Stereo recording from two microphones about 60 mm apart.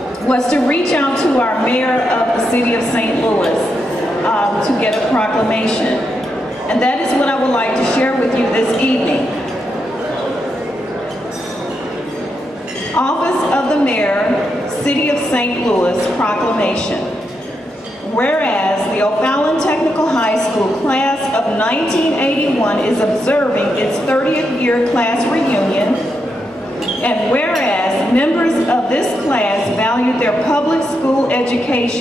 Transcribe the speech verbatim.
was to reach out to our mayor of the city of Saint Louis um, to get a proclamation. And that is what I would like to share with you this evening. Office of the Mayor, City of Saint Louis Proclamation. Whereas the O'Fallon Technical High School class of nineteen eighty-one is observing its thirtieth year class reunion, and whereas members of this class value their public school education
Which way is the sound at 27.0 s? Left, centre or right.
Left.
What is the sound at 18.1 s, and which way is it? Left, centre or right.
A woman's voice, left.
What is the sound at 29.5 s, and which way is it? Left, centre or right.
A woman's voice, left.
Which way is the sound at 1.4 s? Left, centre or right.
Left.